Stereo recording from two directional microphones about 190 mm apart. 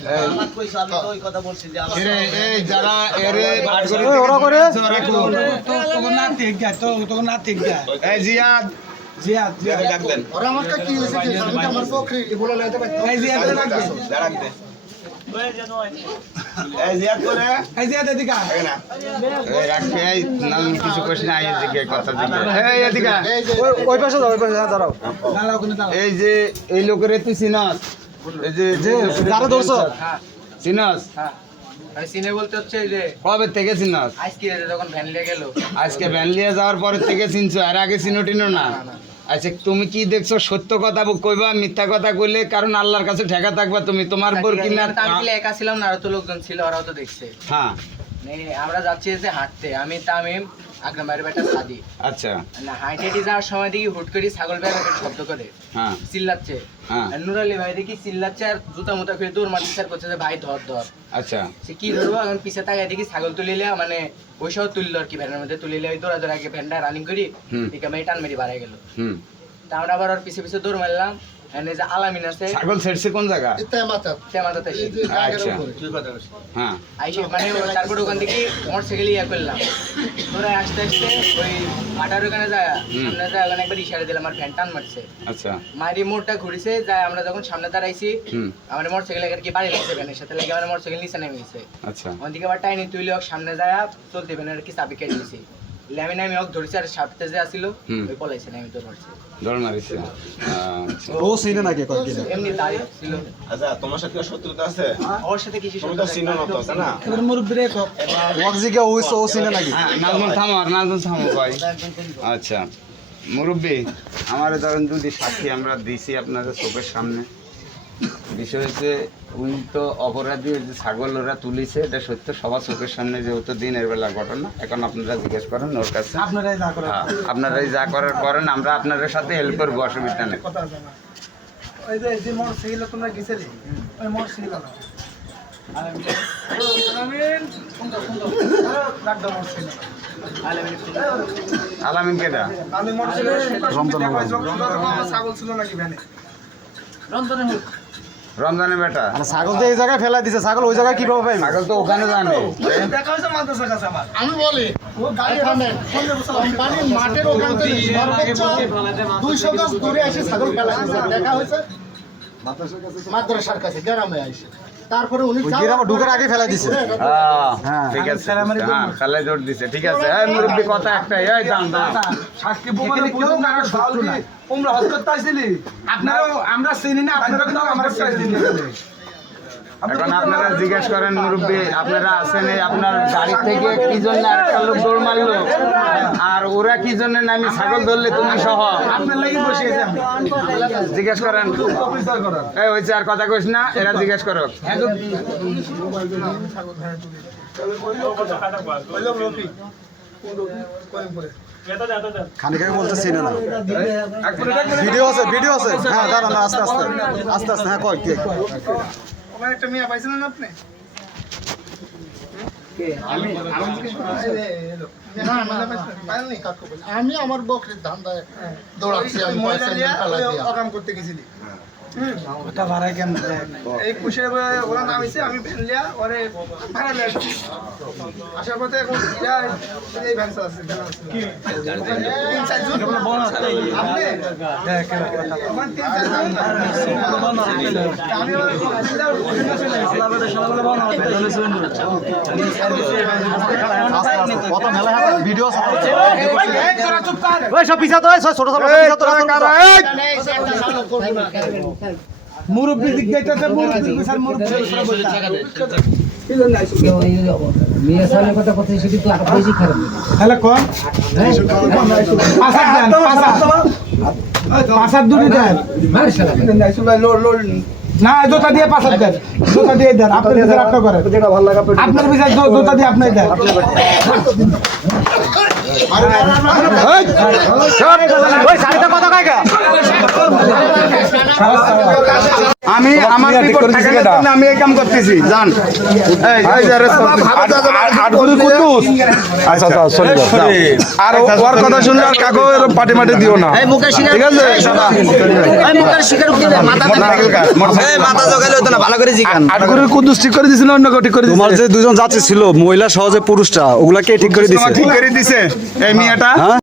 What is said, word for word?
যারা জিয়াদ জিয়াদ ডাক দেন ওরা আমাকে কি হইছে কি আমি আমার পক্ষে বলে লাইতে পারি এই জিয়াদ ডাক দেন ডাক দেন ওই জানো এই জিয়াদ করে এই জিয়াদ এদিকে আয় না এই রাখে এই নাল কিছু কোশ্চেন আই এদিকে কথা দিই এই এদিকে ওই পাশে যাও ওই পাশে দাঁড়াও দাঁড়াও কোন দাঁড়াও এই যে এই লোকের তুই চিনাস এই যে যারা দর্শক চিনাস হ্যাঁ এই সিনে বলতে হচ্ছে এই যে কবে থেকে চিনাস আজকে যখন ভ্যান নিয়ে গেল আজকে ভ্যান নিয়ে যাওয়ার পরে থেকে চিনছো আর আগে চিনোটিনো না আচ্ছা তুমি কি দেখছো সত্য কথা কইবা মিথ্যা কথা কইলে কারণ আল্লাহর কাছে ঠেকা থাকবা তুমি তোমার উপর কি না আমি একা ছিলাম না আরো তো লোকজন ছিল ওরাও তো দেখছে হ্যাঁ আমরা যাচ্ছি যে হাঁটতে আমি তামিম আকরামের বেটা সাদি আচ্ছা না হাঁটে হেঁটে যাওয়ার সময় দেখি হুট করে ছাগল বের শব্দ করে হ্যাঁ চিল্লাচ্ছে হ্যাঁ নুরালি ভাই দেখি চিল্লাচ্ছে আর জুতা মুতা করে দৌড় মারছে আর করছে যে ভাই ধর ধর আচ্ছা সে কি ধরবো এখন পিছে তাকায় দেখি ছাগল তুলিলে মানে ওই সব তুললো আর কি ভ্যানের মধ্যে তুলিলে ওই দৌড়া দৌড়া ভ্যানটা রানিং করি ঠিক আমি টান মেরি বাড়াই গেল হুম তা আমরা আবার ওর পিছে পিছে দৌড় মারলাম এনে যে আলামিন আছে ছাগল ছেড়ছে কোন জায়গা তেমাতা তেমাতাতে আচ্ছা তুই কথা বল হ্যাঁ আইছে মানে তারপর ওখান থেকে মোটরসাইকেল ইয়া করলাম তোরা আসতে আসতে ওই আটার ওখানে যায় আমরা যায় ওখানে একবার ইশারা দিলাম আমার ভ্যান টান মারছে আচ্ছা মারি মোড়টা ঘুরেছে যায় আমরা যখন সামনে দাঁড়াইছি আমার মোটরসাইকেল এর কি বাড়ি লাগছে ভ্যানের সাথে লাগে আমার মোটরসাইকেল নিচে নেমে গেছে আচ্ছা ওখান থেকে আবার টাইনি তুইলে সামনে যায় চলতে ভ্যানের কি চাবি কেটে দিয়েছি লেমিন আমি ওকে ধরেছি আর সাথে যে আসিল ওই পলাইছে না আমি তো ধরছি ধর মারিছে ও সিনে নাকি কত কি এমনি তাই ছিল আচ্ছা তোমার সাথে কি শত্রুতা আছে ওর সাথে কিছু শত্রুতা সিনে না তো আছে না এর মোর ব্রেক ওয়াকজিকে ওই ও সিনে নাকি হ্যাঁ নাজমুল থামো আর নাজমুল থামো ভাই আচ্ছা মুরব্বি আমারে ধরেন দুই সাক্ষী আমরা দিছি আপনাদের চোখের সামনে বিষয় হচ্ছে উনি তো অপরাধী যে ছাগল ওরা তুলিছে এটা সত্য সবার চোখের সামনে যেহেতু দিনের বেলা ঘটনা এখন আপনারা জিজ্ঞেস করেন ওর কাছে আপনারাই যা করেন আপনারাই যা করার করেন আমরা আপনাদের সাথে হেল্প করবো অসুবিধা নেই ওই যে যে মোটরসাইকেল তোমরা গিয়েছিলে ওই মোটরসাইকেল আলামিন আলামিন কোনটা কোনটা লাগদা মোটরসাইকেল আলামিন আলামিন কেডা আমি মোটরসাইকেল রমজান ছাগল ছিল নাকি ভ্যানে রমজানের মুখ রমজানের বেটা মানে ছাগল তো এই জায়গায় ফেলা দিছে ছাগল ওই জায়গায় কিভাবে পাইবে ছাগল তো ওখানে জানে দেখা হইছে মাদ্রাসা কাছে আমার আমি বলি ও গাড়ি থামে কোম্পানির মাঠের ওখান থেকে সর্বোচ্চ দুইশো গজ দূরে এসে ছাগল ফেলা দিছে দেখা হইছে মাদ্রাসার কাছে গ্রামে আসে তারপরে উনি গ্রামে ঢুকার আগে ফেলা দিছে হ্যাঁ ঠিক আছে হ্যাঁ খালে জোর দিছে ঠিক আছে এই মুরব্বি কথা একটা এই দাম দাম সাক্ষী প্রমাণ কোনো কারণ শত্রু না তোমরা হজ করতে আইছিলি আপনারাও আমরা চিনি না আপনারা কিন্তু আমরা চিনি এখন আপনারা জিজ্ঞেস করেন মুরব্বি আপনারা আছেন এই আপনার গাড়ি থেকে কি জন্য আরেকটা লোক দৌড় মারলো আর ওরা কি জন্য নামি ছাগল ধরলে তুমি সহ আপনার লাগি বসে আছে জিজ্ঞেস করেন এই হইছে আর কথা কইছ না এরা জিজ্ঞেস করো খানিকাকে বলতে চিনে না ভিডিও আছে ভিডিও আছে হ্যাঁ দাঁড়ান আস্তে আস্তে আস্তে আস্তে হ্যাঁ কয় কে ওখানে একটা মেয়ে পাইছিলেন আপনি আমি আমি আমার বকরির ধান্দায় দৌড়াচ্ছি আমি কাম করতে গেছিলি কথা ভাড়া কেন এই কুশে ওরা নামিছে আমি ভ্যান লিয়া ওরে ভাড়া লিয়ে আসছি আসার পথে এখন এই ভ্যান আছে কি তিন চার জন আপনি দেখ আমার তিন চার জন আমি কত মেলা ভিডিও তোরা চুপ কর ওই সব পিছা তো ছোট ছোট পিছা তোরা মুরব্বি দিক যাইতাছে মুরব্বি বিশাল মুরব্বি মিয়া সালে কথা কথা সেটি তো বেশি খারাপ তাহলে কোন পাঁচ দেন পাঁচ পাঁচ দুটি দেন মাশাআল্লাহ নাইসুল্লাহ লো লো না জোতা দিয়ে পাঁচ দেন জোতা দিয়ে দেন আপনার বিচার আপনি করেন যেটা ভালো লাগে আপনার বিচার জোতা দিয়ে আপনি দেন আমি আমার আমি এই কাম করতেছি জান আর ওর কথা শুনলে আর কাকু পাটি মাটি দিও না ঠিক আছে আটগুড়ির কুদ্দুস ঠিক করে দিছিল অন্য ঠিক করে তোমার যে দুজন যাত্রী ছিল মহিলা সহজে পুরুষটা ওগুলাকে ঠিক করে দিছে ঠিক করে দিছে এই মিয়াটা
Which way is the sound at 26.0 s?
45° right (ahead or behind).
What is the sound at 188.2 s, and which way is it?
A man's voice, 20° left (ahead or behind).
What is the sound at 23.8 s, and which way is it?
A man's voice, 10° right (ahead or behind).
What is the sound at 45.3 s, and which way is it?
Speech, centre (ahead or behind).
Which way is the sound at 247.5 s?
10° right (ahead or behind).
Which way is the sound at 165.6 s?
10° right (ahead or behind).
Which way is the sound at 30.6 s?
30° right (ahead or behind).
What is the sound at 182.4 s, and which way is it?
A man's voice, 10° left (ahead or behind).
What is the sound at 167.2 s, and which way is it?
A man's voice, 15° left (ahead or behind).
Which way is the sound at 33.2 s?
30° right (ahead or behind).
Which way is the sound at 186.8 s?
10° left (ahead or behind).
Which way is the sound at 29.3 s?
Centre (ahead or behind).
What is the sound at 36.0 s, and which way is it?
Speech, 35° right (ahead or behind).